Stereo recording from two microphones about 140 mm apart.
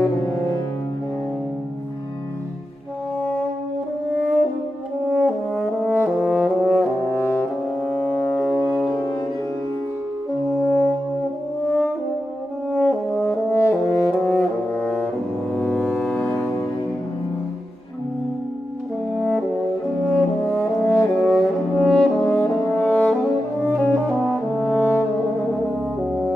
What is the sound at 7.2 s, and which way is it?
Brass instrument, 10° left (ahead or behind).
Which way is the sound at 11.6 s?
5° left (ahead or behind).